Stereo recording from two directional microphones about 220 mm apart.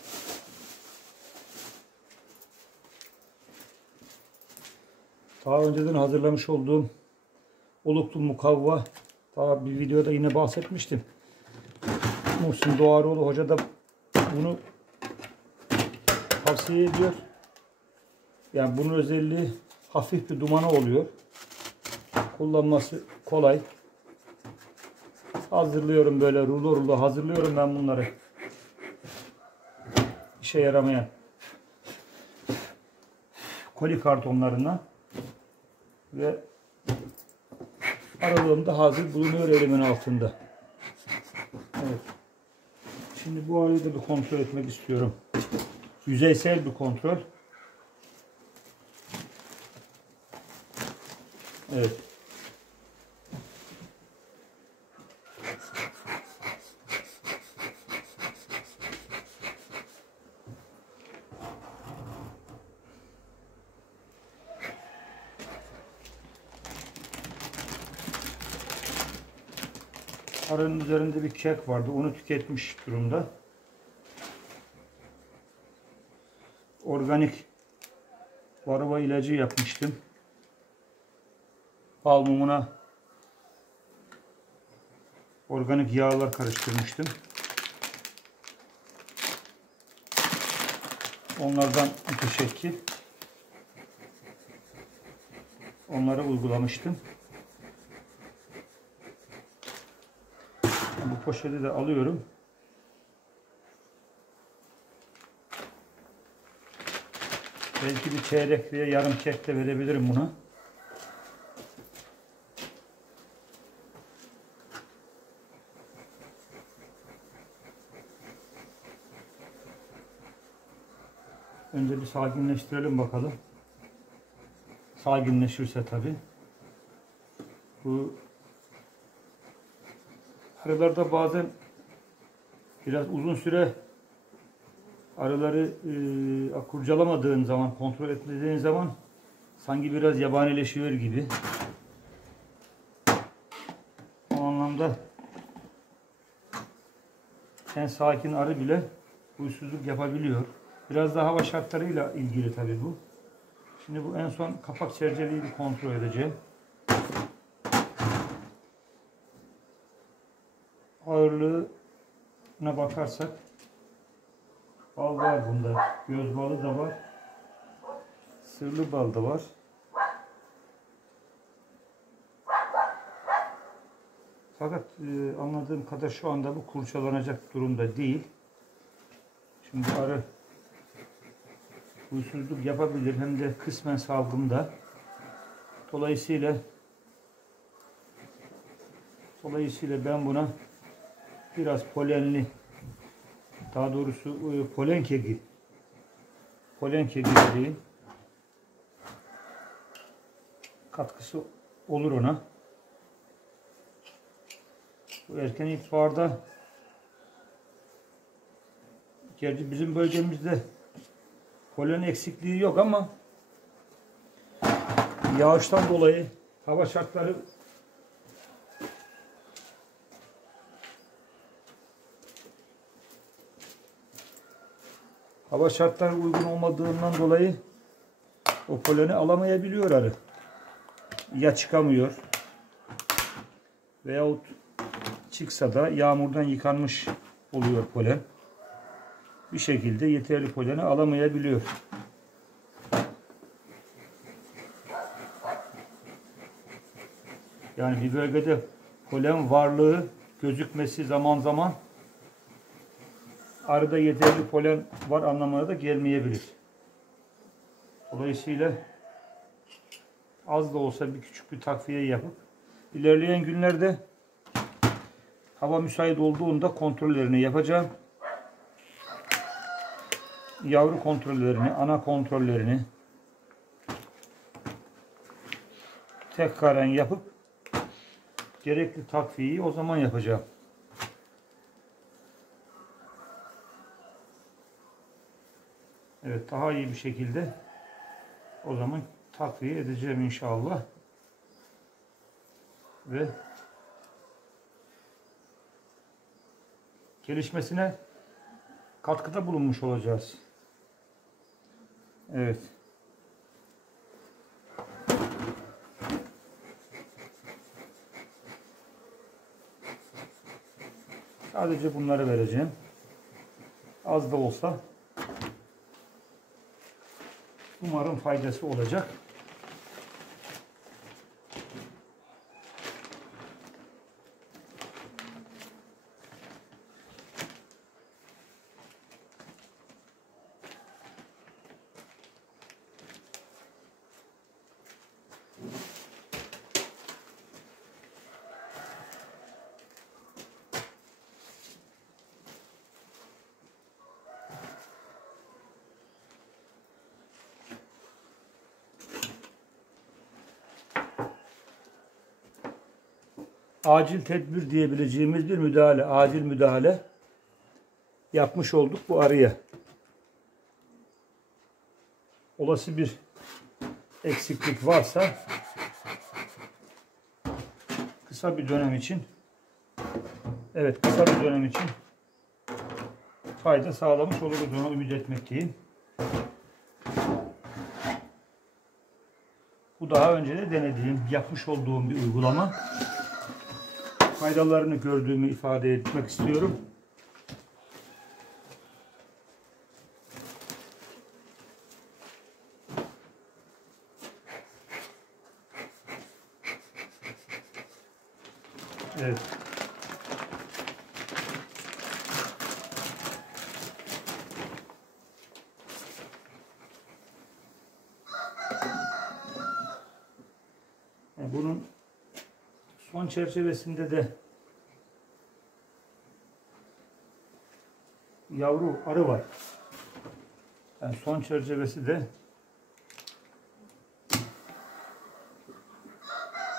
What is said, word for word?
Daha önceden hazırlamış olduğum oluklu mukavva, daha bir videoda yine bahsetmiştim. Muhsin Doğaroğlu Hoca da bunu tavsiye ediyor. Yani bunun özelliği hafif bir dumanı oluyor. Kullanması kolay. Hazırlıyorum böyle rulo rulo hazırlıyorum ben bunları. İşe yaramayan koli kartonlarından ve aralığımda hazır bulunuyor elimin altında. Evet. Şimdi bu arayı da bir kontrol etmek istiyorum. Yüzeysel bir kontrol. Evet. Aranın üzerinde bir kek vardı. Onu tüketmiş durumda. Organik varroa ilacı yapmıştım. Bal mumuna organik yağlar karıştırmıştım. Onlardan müteşekkil. Onları uygulamıştım. Bu poşeti de alıyorum. Belki bir çeyrek veya yarım kek de verebilirim buna. Önce bir sakinleştirelim bakalım. Sakinleşirse tabii. Bu arılarda bazen biraz uzun süre arıları e, kurcalamadığın zaman, kontrol etmediğin zaman sanki biraz yabanileşiyor gibi. O anlamda en sakin arı bile huysuzluk yapabiliyor. Biraz da hava şartlarıyla ilgili tabii bu. Şimdi bu en son kapak çerçeveyi bir kontrol edeceğim. Ağırlığına bakarsak bal var bunda. Göz balı da var. Sırlı bal da var. Fakat e, anladığım kadar şu anda bu kurcalanacak durumda değil. Şimdi arı huysuzluk yapabilir, hem de kısmen salgında. Dolayısıyla Dolayısıyla ben buna biraz polenli, daha doğrusu polen keki, polen keki vereyim. Katkısı olur ona. Bu erken ilkbaharda, gerçi bizim bölgemizde polen eksikliği yok ama yağıştan dolayı hava şartları hava şartları uygun olmadığından dolayı o poleni alamayabiliyor arı. Ya çıkamıyor veyahut çıksa da yağmurdan yıkanmış oluyor polen. Bir şekilde yeterli poleni alamayabiliyor. Yani bir bölgede polen varlığı gözükmesi zaman zaman arıda yeterli polen var anlamına da gelmeyebilir. Dolayısıyla az da olsa bir küçük bir takviye yapıp ilerleyen günlerde hava müsait olduğunda kontrollerini yapacağım. Yavru kontrollerini, ana kontrollerini tekraren yapıp gerekli takviyeyi o zaman yapacağım. Evet, daha iyi bir şekilde o zaman takviye edeceğim inşallah. Ve gelişmesine katkıda bulunmuş olacağız. Evet. Sadece bunları vereceğim. Az da olsa umarım faydası olacak. Acil tedbir diyebileceğimiz bir müdahale, acil müdahale yapmış olduk bu arıya. Olası bir eksiklik varsa kısa bir dönem için, evet kısa bir dönem için fayda sağlamış oluruz, onu ümit etmekteyim. Bu daha önce de denediğim, yapmış olduğum bir uygulama. Faydalarını gördüğümü ifade etmek istiyorum. Evet. Bunun son çerçevesinde de yavru arı var. Yani son çerçevesi de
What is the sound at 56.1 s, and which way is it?
Sawing, 20° right (ahead or behind).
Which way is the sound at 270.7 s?
5° right (ahead or behind).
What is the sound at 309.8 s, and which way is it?
Wood, 15° right (ahead or behind).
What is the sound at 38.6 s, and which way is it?
A man's voice, 20° right (ahead or behind).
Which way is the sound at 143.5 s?
Centre (ahead or behind).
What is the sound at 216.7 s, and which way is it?
Speech, 50° right (ahead or behind).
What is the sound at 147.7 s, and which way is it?
Speech, 5° right (ahead or behind).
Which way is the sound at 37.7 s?
5° right (ahead or behind).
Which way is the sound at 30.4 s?
20° right (ahead or behind).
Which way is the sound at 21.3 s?
Centre (ahead or behind).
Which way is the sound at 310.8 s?
10° right (ahead or behind).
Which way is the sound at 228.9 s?
15° right (ahead or behind).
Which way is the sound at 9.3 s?
25° right (ahead or behind).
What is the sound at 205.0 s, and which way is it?
Speech, 5° right (ahead or behind).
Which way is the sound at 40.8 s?
20° right (ahead or behind).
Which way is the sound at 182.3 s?
5° right (ahead or behind).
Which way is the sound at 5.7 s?
25° right (ahead or behind).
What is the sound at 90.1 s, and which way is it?
Crushing, 5° left (ahead or behind).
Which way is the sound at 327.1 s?
Centre (ahead or behind).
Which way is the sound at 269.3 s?
5° right (ahead or behind).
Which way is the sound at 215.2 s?
15° right (ahead or behind).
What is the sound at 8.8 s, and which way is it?
Typing, 5° right (ahead or behind).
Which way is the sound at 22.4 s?
25° right (ahead or behind).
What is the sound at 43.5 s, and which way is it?
A man's voice, 15° right (ahead or behind).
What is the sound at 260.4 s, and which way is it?
Speech, centre (ahead or behind).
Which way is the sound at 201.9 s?
5° right (ahead or behind).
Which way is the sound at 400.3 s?
Centre (ahead or behind).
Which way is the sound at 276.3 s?
5° right (ahead or behind).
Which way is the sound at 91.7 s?
5° left (ahead or behind).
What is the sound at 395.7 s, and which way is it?
Wood, 10° right (ahead or behind).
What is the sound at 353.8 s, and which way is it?
A man's voice, 5° right (ahead or behind).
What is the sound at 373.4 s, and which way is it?
Speech, centre (ahead or behind).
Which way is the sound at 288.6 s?
Centre (ahead or behind).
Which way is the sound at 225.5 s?
20° right (ahead or behind).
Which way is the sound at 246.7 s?
10° right (ahead or behind).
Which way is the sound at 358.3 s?
15° right (ahead or behind).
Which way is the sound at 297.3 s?
Centre (ahead or behind).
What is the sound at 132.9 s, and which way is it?
Speech, 5° right (ahead or behind).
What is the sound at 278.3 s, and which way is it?
Speech, centre (ahead or behind).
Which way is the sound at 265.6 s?
5° right (ahead or behind).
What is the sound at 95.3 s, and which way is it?
Speech, 10° right (ahead or behind).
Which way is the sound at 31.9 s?
20° right (ahead or behind).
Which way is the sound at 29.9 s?
5° right (ahead or behind).